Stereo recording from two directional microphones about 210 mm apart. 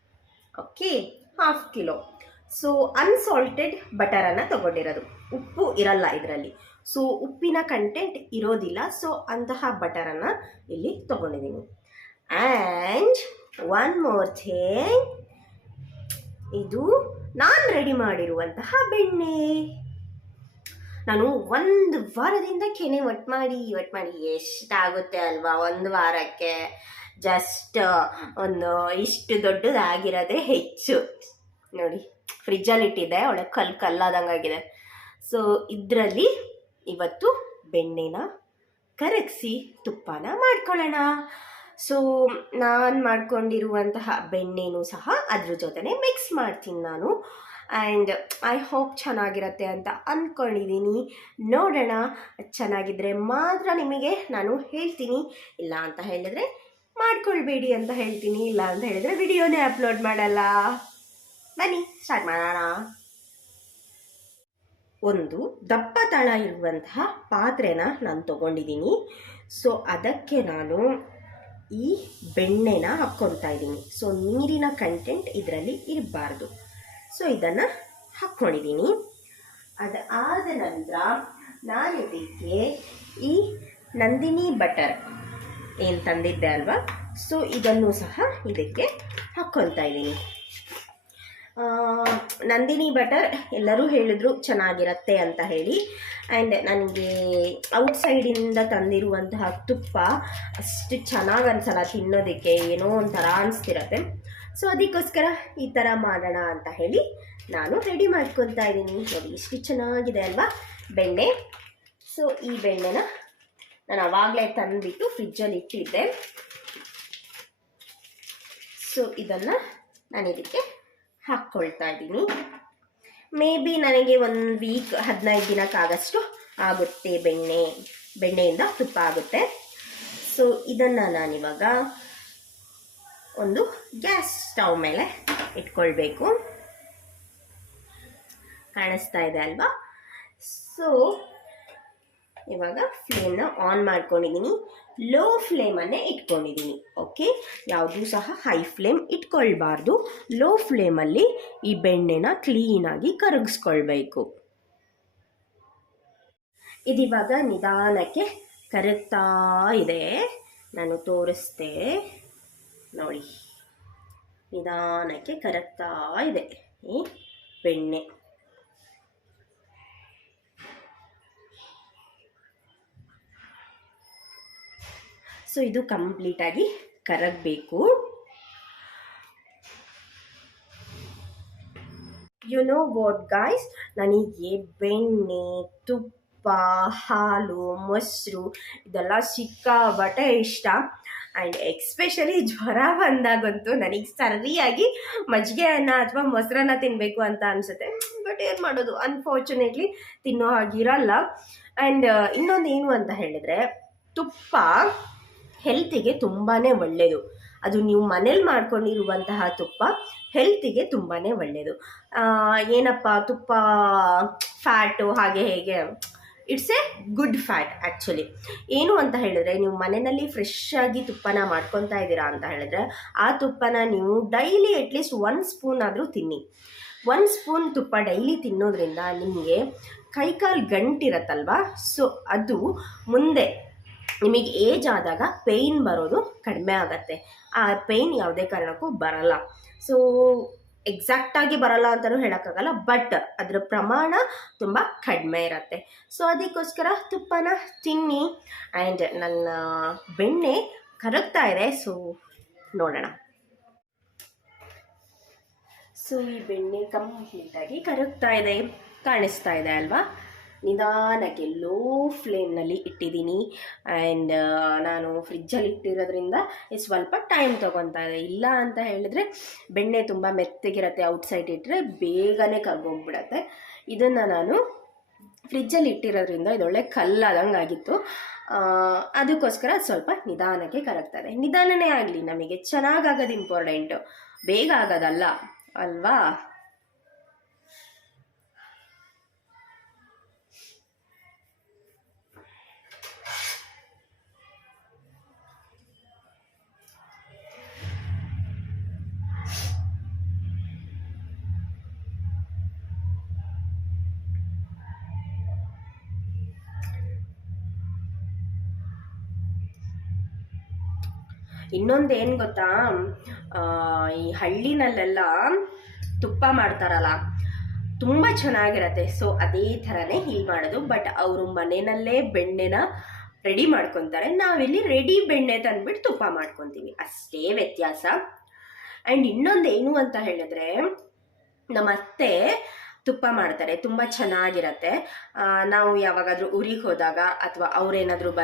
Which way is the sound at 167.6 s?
45° left (ahead or behind).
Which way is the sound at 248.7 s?
5° right (ahead or behind).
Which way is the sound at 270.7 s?
45° left (ahead or behind).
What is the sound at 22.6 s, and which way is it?
A woman's voice, centre (ahead or behind).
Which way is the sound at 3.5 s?
5° left (ahead or behind).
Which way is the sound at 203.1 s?
Centre (ahead or behind).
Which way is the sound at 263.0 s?
40° left (ahead or behind).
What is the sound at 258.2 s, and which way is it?
Speech, 50° left (ahead or behind).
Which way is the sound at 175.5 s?
35° left (ahead or behind).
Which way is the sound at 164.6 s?
55° left (ahead or behind).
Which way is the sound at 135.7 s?
45° left (ahead or behind).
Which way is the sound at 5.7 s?
10° left (ahead or behind).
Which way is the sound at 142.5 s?
55° left (ahead or behind).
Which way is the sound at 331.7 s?
50° left (ahead or behind).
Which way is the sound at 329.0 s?
50° left (ahead or behind).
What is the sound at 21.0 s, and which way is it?
A woman's voice, 10° left (ahead or behind).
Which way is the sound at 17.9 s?
5° left (ahead or behind).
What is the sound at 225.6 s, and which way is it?
A woman's voice, centre (ahead or behind).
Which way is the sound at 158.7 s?
50° left (ahead or behind).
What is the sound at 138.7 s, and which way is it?
A woman's voice, 55° left (ahead or behind).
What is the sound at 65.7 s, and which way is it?
Speech, 45° left (ahead or behind).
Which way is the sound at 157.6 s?
50° left (ahead or behind).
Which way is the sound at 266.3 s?
40° left (ahead or behind).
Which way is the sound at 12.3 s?
5° left (ahead or behind).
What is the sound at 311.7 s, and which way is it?
A woman's voice, 50° left (ahead or behind).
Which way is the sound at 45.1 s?
5° left (ahead or behind).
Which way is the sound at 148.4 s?
55° left (ahead or behind).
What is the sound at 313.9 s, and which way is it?
A woman's voice, 50° left (ahead or behind).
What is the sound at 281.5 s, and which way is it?
A woman's voice, 40° left (ahead or behind).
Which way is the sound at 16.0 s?
5° left (ahead or behind).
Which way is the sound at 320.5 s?
50° left (ahead or behind).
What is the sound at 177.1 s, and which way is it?
Speech, 40° left (ahead or behind).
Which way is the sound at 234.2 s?
Centre (ahead or behind).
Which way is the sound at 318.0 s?
45° left (ahead or behind).